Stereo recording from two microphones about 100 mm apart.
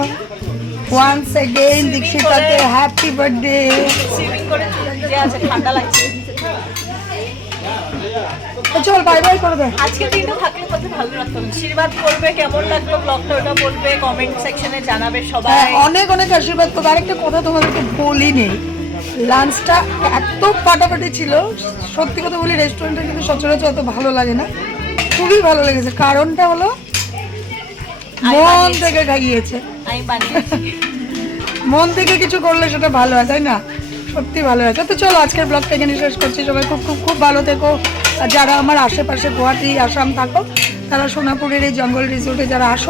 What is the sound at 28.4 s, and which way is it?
Speech, 20° left (ahead or behind).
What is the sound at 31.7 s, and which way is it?
Speech, 20° left (ahead or behind).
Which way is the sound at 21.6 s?
15° left (ahead or behind).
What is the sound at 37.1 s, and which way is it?
Speech, 10° left (ahead or behind).